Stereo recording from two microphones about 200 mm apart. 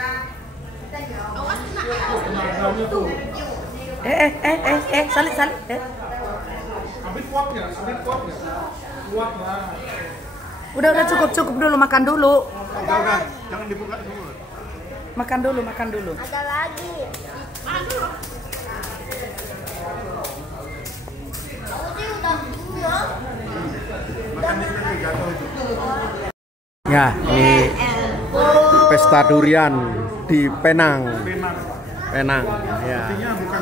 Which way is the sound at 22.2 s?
20° left (ahead or behind).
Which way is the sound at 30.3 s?
10° left (ahead or behind).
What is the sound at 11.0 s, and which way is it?
A woman's voice, 15° left (ahead or behind).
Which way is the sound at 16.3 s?
15° left (ahead or behind).